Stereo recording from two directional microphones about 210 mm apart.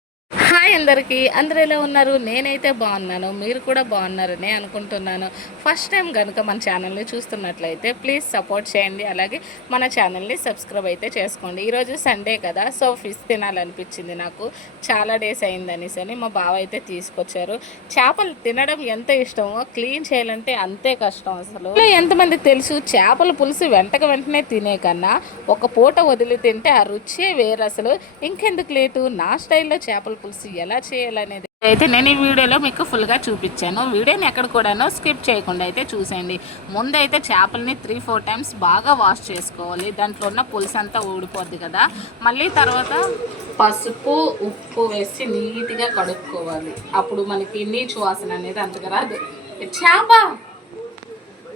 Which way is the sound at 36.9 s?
30° left (ahead or behind).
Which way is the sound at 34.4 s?
25° left (ahead or behind).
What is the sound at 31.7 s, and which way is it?
A woman's voice, 35° left (ahead or behind).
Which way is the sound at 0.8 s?
40° left (ahead or behind).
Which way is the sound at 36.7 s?
20° left (ahead or behind).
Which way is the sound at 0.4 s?
45° left (ahead or behind).